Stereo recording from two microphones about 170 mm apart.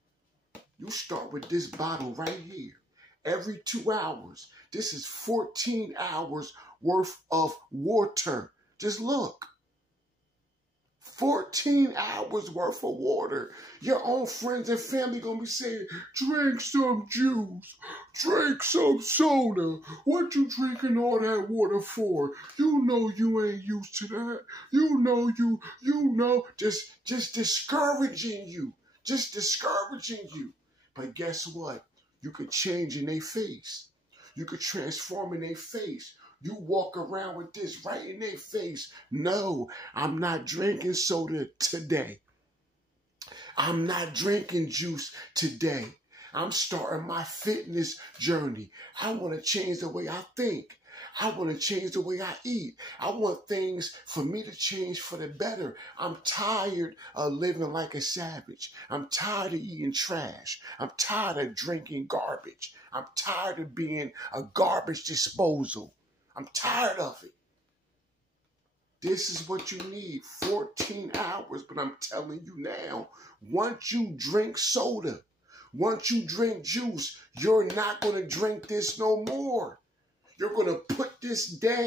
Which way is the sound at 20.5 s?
20° right (ahead or behind).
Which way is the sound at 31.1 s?
20° right (ahead or behind).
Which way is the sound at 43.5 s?
25° right (ahead or behind).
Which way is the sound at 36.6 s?
20° right (ahead or behind).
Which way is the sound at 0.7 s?
20° right (ahead or behind).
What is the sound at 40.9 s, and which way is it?
Speech, 20° right (ahead or behind).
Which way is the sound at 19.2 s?
5° right (ahead or behind).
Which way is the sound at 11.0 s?
20° right (ahead or behind).